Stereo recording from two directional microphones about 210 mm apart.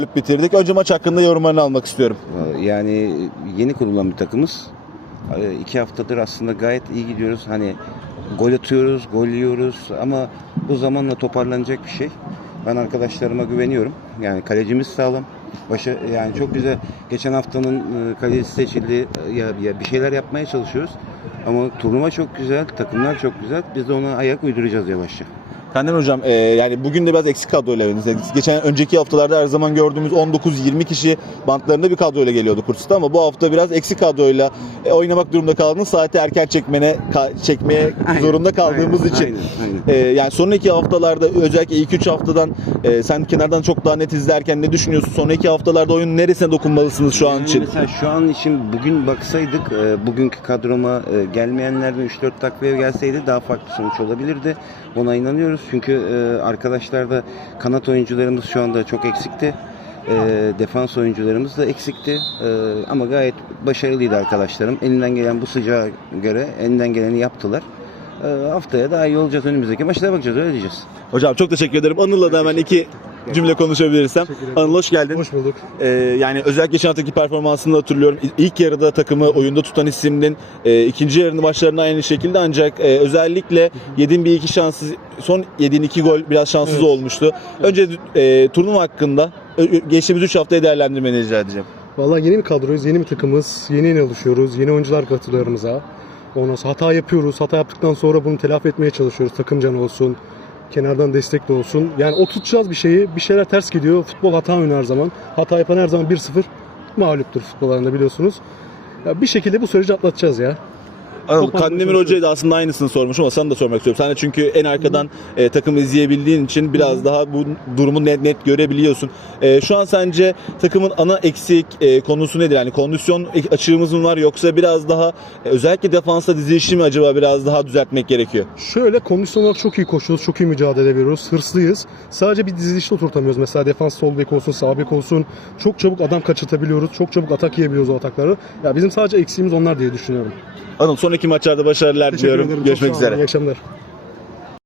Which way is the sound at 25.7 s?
5° left (ahead or behind).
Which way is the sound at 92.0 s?
50° left (ahead or behind).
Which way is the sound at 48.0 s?
55° left (ahead or behind).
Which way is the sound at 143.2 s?
50° left (ahead or behind).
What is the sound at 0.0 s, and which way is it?
Speech, 20° left (ahead or behind).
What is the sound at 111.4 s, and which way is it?
Speech, 30° left (ahead or behind).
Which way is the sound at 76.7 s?
30° left (ahead or behind).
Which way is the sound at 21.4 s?
55° left (ahead or behind).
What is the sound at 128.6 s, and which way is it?
Speech, 50° left (ahead or behind).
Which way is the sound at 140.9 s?
35° left (ahead or behind).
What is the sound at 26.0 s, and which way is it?
A man's voice, 20° left (ahead or behind).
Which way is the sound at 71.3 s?
35° left (ahead or behind).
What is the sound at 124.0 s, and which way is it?
Speech, 35° left (ahead or behind).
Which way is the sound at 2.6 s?
55° left (ahead or behind).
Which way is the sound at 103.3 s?
55° left (ahead or behind).